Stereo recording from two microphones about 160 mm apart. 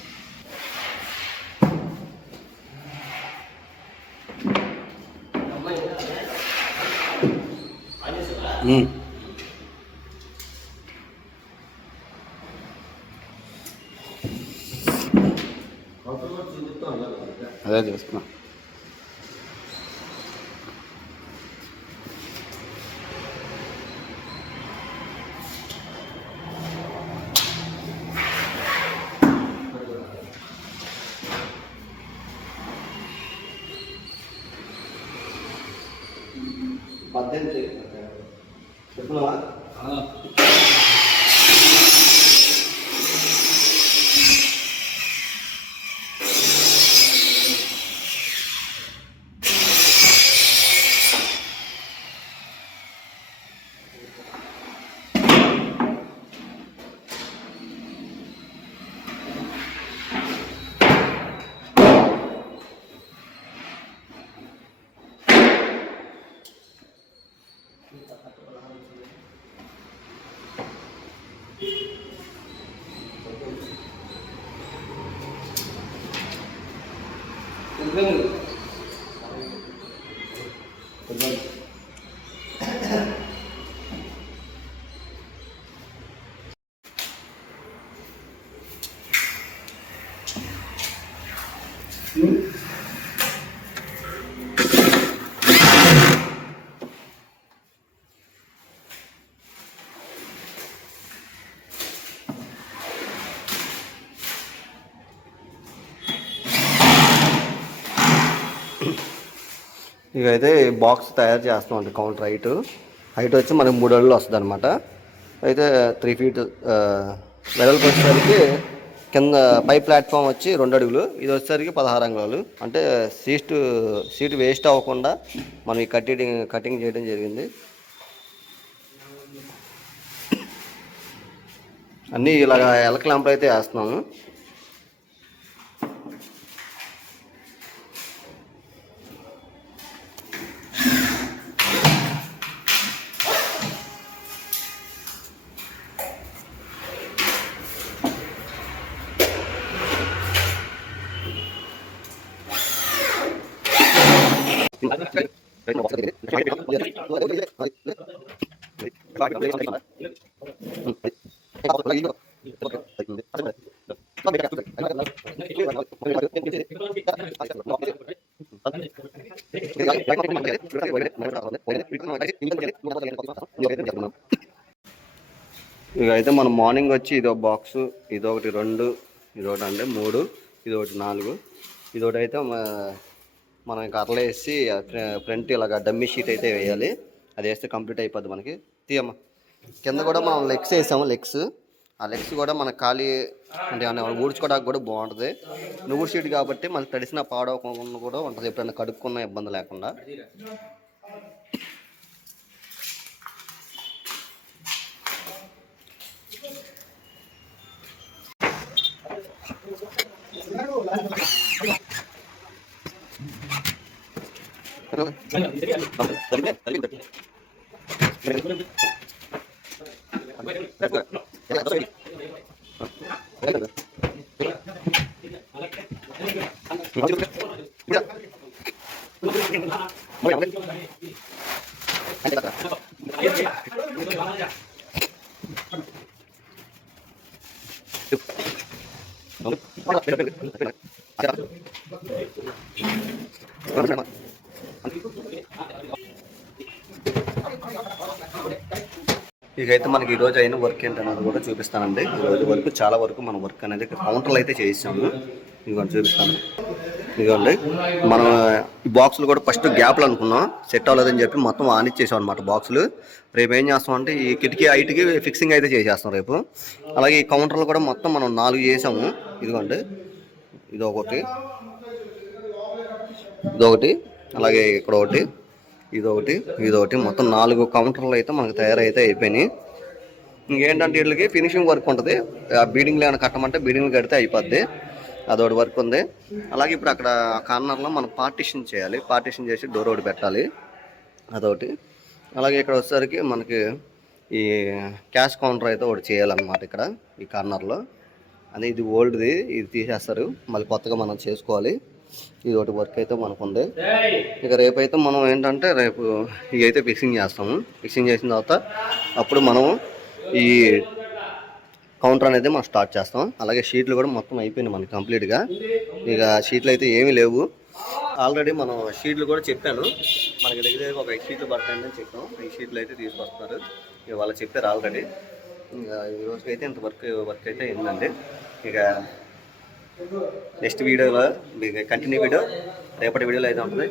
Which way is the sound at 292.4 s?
25° right (ahead or behind).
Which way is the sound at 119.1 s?
10° right (ahead or behind).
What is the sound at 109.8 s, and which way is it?
A man's voice, 15° right (ahead or behind).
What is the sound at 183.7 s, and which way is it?
Speech, 10° right (ahead or behind).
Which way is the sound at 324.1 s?
5° right (ahead or behind).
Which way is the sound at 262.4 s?
15° right (ahead or behind).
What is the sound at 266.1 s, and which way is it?
Speech, 15° left (ahead or behind).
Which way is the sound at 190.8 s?
40° right (ahead or behind).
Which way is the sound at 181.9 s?
5° right (ahead or behind).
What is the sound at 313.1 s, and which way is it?
Speech, 25° right (ahead or behind).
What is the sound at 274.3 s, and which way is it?
A man's voice, 5° right (ahead or behind).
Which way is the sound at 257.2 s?
10° right (ahead or behind).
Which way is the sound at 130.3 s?
5° right (ahead or behind).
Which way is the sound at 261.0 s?
20° right (ahead or behind).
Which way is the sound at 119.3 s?
10° right (ahead or behind).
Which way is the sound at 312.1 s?
10° right (ahead or behind).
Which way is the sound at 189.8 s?
25° right (ahead or behind).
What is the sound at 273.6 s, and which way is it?
A man's voice, 25° right (ahead or behind).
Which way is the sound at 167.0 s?
40° right (ahead or behind).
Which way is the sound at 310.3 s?
5° right (ahead or behind).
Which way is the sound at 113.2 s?
15° right (ahead or behind).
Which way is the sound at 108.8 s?
10° right (ahead or behind).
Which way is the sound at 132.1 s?
Centre (ahead or behind).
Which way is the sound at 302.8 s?
45° right (ahead or behind).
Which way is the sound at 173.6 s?
20° right (ahead or behind).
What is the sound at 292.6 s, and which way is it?
A man's voice, 10° right (ahead or behind).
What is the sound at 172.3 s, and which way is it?
Speech, 30° right (ahead or behind).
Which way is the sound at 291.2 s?
35° right (ahead or behind).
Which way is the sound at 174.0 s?
Centre (ahead or behind).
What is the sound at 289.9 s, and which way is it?
Speech, 20° right (ahead or behind).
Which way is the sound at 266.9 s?
Centre (ahead or behind).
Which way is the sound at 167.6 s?
30° right (ahead or behind).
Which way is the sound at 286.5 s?
15° right (ahead or behind).